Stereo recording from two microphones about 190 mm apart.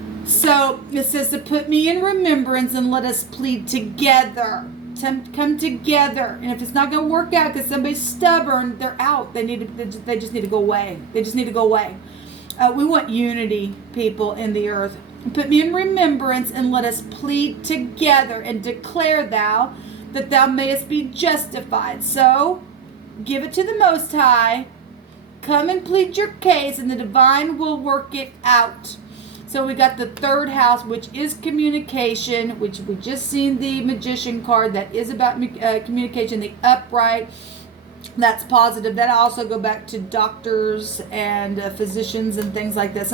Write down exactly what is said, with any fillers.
So it says to put me in remembrance and let us plead together. To come together. And if it's not going to work out because somebody's stubborn, they're out. They need to. They just need to go away. They just need to go away. Uh, we want unity, people, in the earth. Put me in remembrance and let us plead together and declare thou that thou mayest be justified. So give it to the Most High. Come and plead your case and the divine will work it out. So we got the third house, which is communication, which we just seen the magician card. That is about uh, communication. The upright, that's positive. That also go back to doctors and uh, physicians and things like this.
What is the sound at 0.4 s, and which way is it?
A woman's voice, 30° left (ahead or behind).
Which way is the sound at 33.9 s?
30° left (ahead or behind).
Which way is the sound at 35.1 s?
30° left (ahead or behind).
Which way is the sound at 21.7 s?
35° left (ahead or behind).